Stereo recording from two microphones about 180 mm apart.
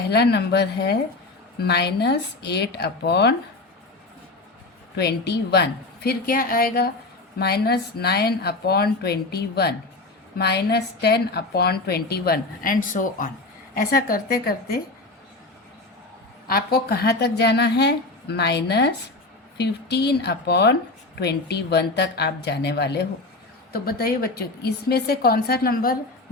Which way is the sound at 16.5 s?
55° left (ahead or behind).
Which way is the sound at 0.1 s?
65° left (ahead or behind).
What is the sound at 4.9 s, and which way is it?
A woman's voice, 70° left (ahead or behind).